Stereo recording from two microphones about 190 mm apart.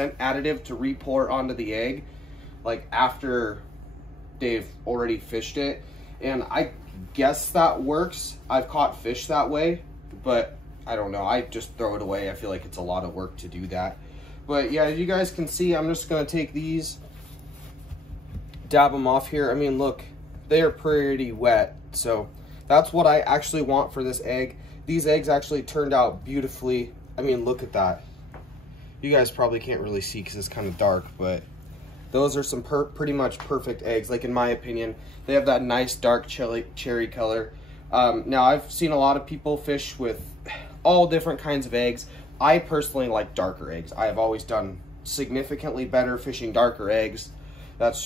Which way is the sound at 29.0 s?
50° left (ahead or behind).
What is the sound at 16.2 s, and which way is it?
Speech, centre (ahead or behind).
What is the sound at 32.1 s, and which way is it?
Speech, 30° left (ahead or behind).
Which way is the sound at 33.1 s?
Centre (ahead or behind).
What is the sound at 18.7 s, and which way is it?
Speech, centre (ahead or behind).